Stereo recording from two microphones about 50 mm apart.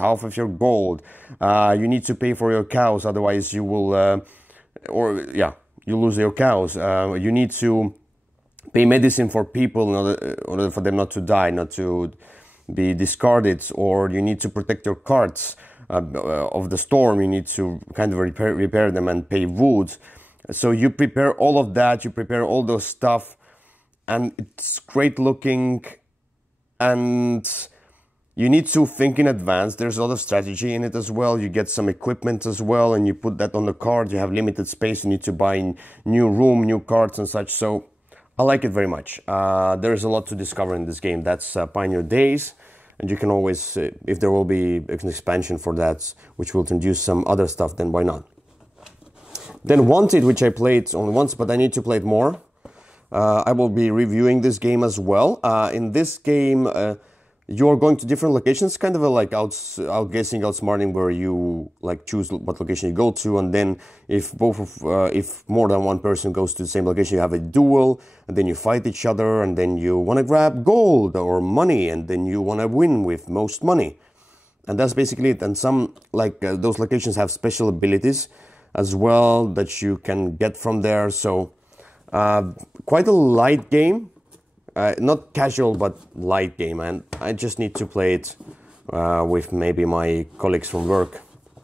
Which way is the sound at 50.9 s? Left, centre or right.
Centre.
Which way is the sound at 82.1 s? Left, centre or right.
Right.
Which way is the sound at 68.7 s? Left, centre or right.
Centre.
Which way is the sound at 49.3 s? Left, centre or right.
Centre.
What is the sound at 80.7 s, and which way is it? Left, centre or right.
Speech, right.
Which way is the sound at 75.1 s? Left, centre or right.
Right.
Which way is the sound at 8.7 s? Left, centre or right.
Right.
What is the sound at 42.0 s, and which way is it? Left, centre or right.
Speech, right.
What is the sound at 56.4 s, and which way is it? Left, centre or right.
Speech, centre.